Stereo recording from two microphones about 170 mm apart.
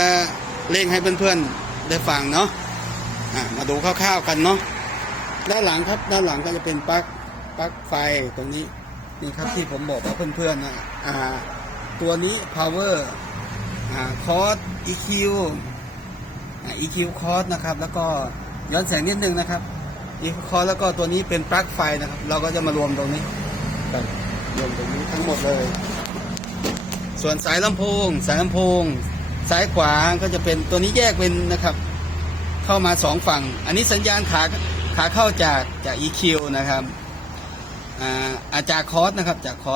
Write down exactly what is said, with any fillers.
เล่งให้เพื่อนๆได้ฟังเนาะมาดูคร่าวๆกันเนาะด้านหลังครับด้านหลังก็จะเป็นปลั๊กปลั๊กไฟตรงนี้นี่ครับที่ผมบอกกับเพื่อนๆนะอ่าตัวนี้ power อ่า cos อี คิว อ่า อี คิว cos นะครับแล้วก็ย้อนแสงนิดนึงนะครับ อี คิว cos แล้วก็ตัวนี้เป็นปลั๊กไฟนะครับเราก็จะมารวมตรงนี้กันรวมตรงนี้ทั้งหมดเลยส่วนสายลำโพงสายลำโพงซ้ายขวาก็จะเป็นตัวนี้แยกเป็นนะครับเข้ามาสองฝั่งอันนี้สัญญาณขาขาเข้าจากจาก อี คิว นะครับอ่าจากคอร์สนะครับจากคอร์ส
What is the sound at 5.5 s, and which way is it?
Speech, 30° left (ahead or behind).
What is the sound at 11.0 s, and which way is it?
Speech, 25° left (ahead or behind).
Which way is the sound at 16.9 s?
25° left (ahead or behind).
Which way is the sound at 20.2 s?
20° left (ahead or behind).